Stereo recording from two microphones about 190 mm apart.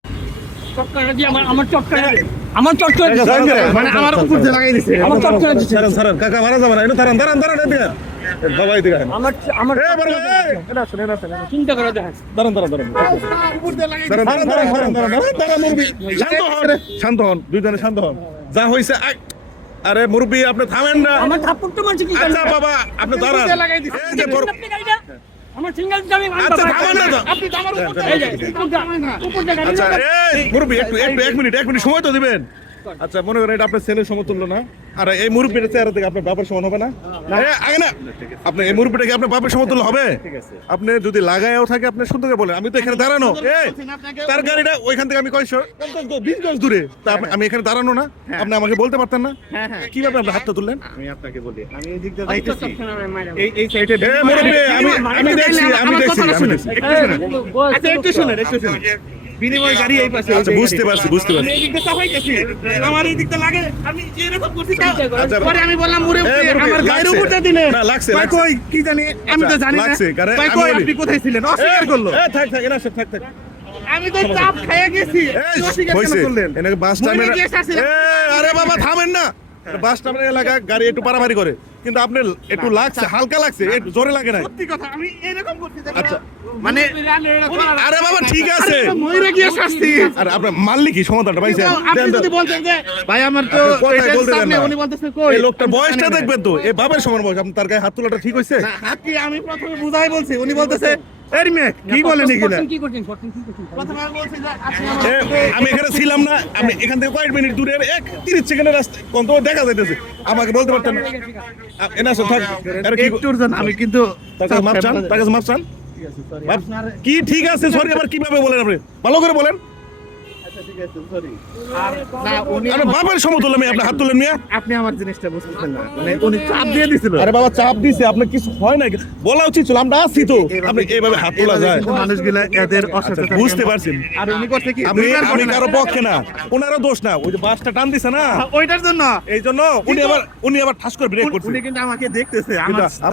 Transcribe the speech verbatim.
চটকাটা দিয়ে আমার আমার চটকাটা আমার চটকাটা মানে আমার উপর দিয়ে লাগাই দিছে আমার চটকাটা দিছে স্যার স্যার কাকা মারা যাবে না এটা দাঁড়ান দাঁড়ান দাঁড়ান এদিকে বাবা এদিকে আমার আমার এটা শুনে না শুনে চিন্তা করে দেখেন দাঁড়ান দাঁড়ান দাঁড়ান উপর দিয়ে লাগাই দিছে দাঁড়ান দাঁড়ান দাঁড়ান দাঁড়ান দাঁড়ান মুরবি শান্ত হন শান্ত হন দুইজনে শান্ত হন যা হইছে আরে মুরবি আপনি থামেন না আমার থাপ্পড় তো মারছি কি করেন আচ্ছা বাবা আপনি দাঁড়ান এই যে আমার সিঙ্গেল দামি আচ্ছা থামেন না আপনি আমার উপর এই যে উপর দিয়ে আচ্ছা এই মুরবি একটু একটু এক মিনিট এক মিনিট সময় তো দিবেন আচ্ছা মনে করেন এটা আপনার ছেলের সমতুল্য না আর এই মুরব্বির চেহারা থেকে আপনার বাবার সমান হবে না না আগে না আপনি এই মুরব্বিটা কি আপনার বাবার সমতুল্য হবে ঠিক আছে আপনি যদি লাগায়ও থাকে আপনি সুন্দর করে বলেন আমি তো এখানে দাঁড়ানো এই তার গাড়িটা ওইখান থেকে আমি কয়শো বিশ গজ দূরে তা আমি এখানে দাঁড়ানো না আপনি আমাকে বলতে পারতেন না হ্যাঁ হ্যাঁ কিভাবে আপনি হাতটা তুললেন আমি আপনাকে বলি আমি এই দিক দিয়ে যাইতেছি এই এই সাইডে এই মুরব্বি আমি আমি দেখছি আমি দেখছি আমি দেখছি আচ্ছা একটু শুনেন একটু শুনেন বিনিময় গাড়ি এই পাশে আচ্ছা বুঝতে পারছি বুঝতে পারছি এই দিকটা হইতেছি আমার এই দিকটা লাগে আমি এরকম করছি পরে আমি বললাম মুরে আমার গায়ের উপরটা দিনে না লাগছে ভাই কই কি জানি আমি তো জানি না ভাই কই আপনি কোথায় ছিলেন অস্বীকার করলো এ থাক থাক এরা সব থাক থাক আমি তো চাপ খেয়ে গেছি অস্বীকার করলেন এনাকে বাস টাইমে এ আরে বাবা থামেন না বাস টাইমের এলাকা গাড়ি একটু পারাপারি করে কিন্তু আপনি একটু লাগছে হালকা লাগছে একটু জোরে লাগে না সত্যি কথা আমি এরকম করতে জানি আচ্ছা মানে আরে বাবা ঠিক আছে মইরা গিয়ে শাস্তি আরে আপনি মারলি কি সমাধানটা পাইছেন আপনি যদি বলতেন যে ভাই আমার তো এটা সামনে উনি বলতেছে কই এই লোকটার বয়সটা দেখবেন তো এই বাবার সমান বয়স আপনি তার গায়ে হাত তোলাটা ঠিক হইছে না হাত কি আমি প্রথমে বুঝাই বলছি উনি বলতেছে এর মে কি বলেন এগুলা কি করতেন করতেন কি করতেন প্রথমে বলছি যে আমি এখানে ছিলাম না আমি এখান থেকে কয়েক মিনিট দূরে এক ত্রিশ সেকেন্ডের রাস্তা কোন তো দেখা যাইতেছে আমাকে বলতে পারতেন না এনা সব থাক আরে কি একটু জন আমি কিন্তু তাকে মাপ চান তাকে মাপ চান কি ঠিক আছে সরি আবার কিভাবে বলেন আপনি ভালো করে বলেন আচ্ছা ঠিক আছে সরি আর না উনি আরে বাবার সমতুল্য আমি আপনি হাত তুলেন মিয়া আপনি আমার জিনিসটা বুঝতেছেন না মানে উনি চাপ দিয়ে দিছিল আরে বাবা চাপ দিছে আপনি কিছু হয় না বলা উচিত ছিল আমরা আছি তো আপনি এইভাবে হাত তোলা যায় মানুষগুলা এদের অসচেতন বুঝতে পারছেন আর উনি করতে কি আমি আমি কারো পক্ষে না ওনারও দোষ না ওই যে বাসটা টান দিছে না ওইটার জন্য এইজন্য উনি আবার উনি আবার ঠাস করে ব্রেক করছে উনি কিন্তু আমাকে দেখতেছে আমার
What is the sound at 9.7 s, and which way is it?
A man's voice, 50° left (ahead or behind).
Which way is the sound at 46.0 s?
40° left (ahead or behind).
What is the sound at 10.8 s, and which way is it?
Speech, 15° left (ahead or behind).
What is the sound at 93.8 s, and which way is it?
Speech, 55° left (ahead or behind).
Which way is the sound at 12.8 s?
10° left (ahead or behind).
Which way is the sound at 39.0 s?
50° left (ahead or behind).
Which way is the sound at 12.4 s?
25° left (ahead or behind).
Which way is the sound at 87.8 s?
50° left (ahead or behind).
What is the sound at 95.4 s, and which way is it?
Speech, 70° left (ahead or behind).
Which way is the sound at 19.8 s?
65° left (ahead or behind).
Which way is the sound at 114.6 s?
50° left (ahead or behind).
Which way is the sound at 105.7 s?
40° left (ahead or behind).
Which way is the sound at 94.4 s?
65° left (ahead or behind).